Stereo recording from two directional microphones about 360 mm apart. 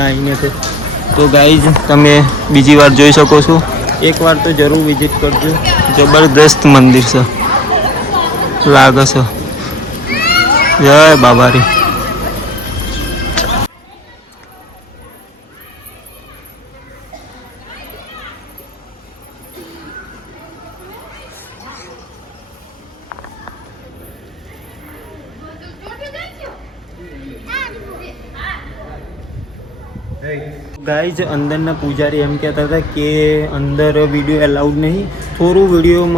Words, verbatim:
આવીને તો તો ગાઈઝ તમે બીજી વાર જોઈ શકો છો, એકવાર તો જરૂર વિઝિટ કરજો. જબરદસ્ત મંદિર છે લાગે છે. જય બાબારી. ગાઈઝ અંદરના પૂજારી એમ કહેતા હતા કે અંદર વિડીયો એલાઉડ નહીં, થોડું વિડીયો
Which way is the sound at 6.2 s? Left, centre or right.
Centre.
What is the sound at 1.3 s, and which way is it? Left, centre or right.
Speech, centre.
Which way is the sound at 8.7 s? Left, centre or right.
Centre.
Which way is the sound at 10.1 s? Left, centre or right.
Left.